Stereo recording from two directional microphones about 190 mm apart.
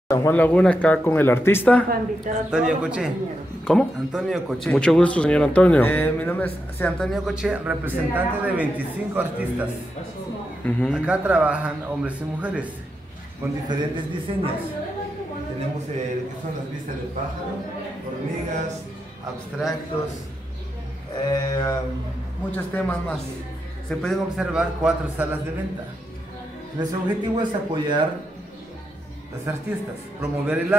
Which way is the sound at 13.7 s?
25° right (ahead or behind).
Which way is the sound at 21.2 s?
20° left (ahead or behind).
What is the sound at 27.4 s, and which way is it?
Speech, 25° right (ahead or behind).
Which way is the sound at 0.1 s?
10° left (ahead or behind).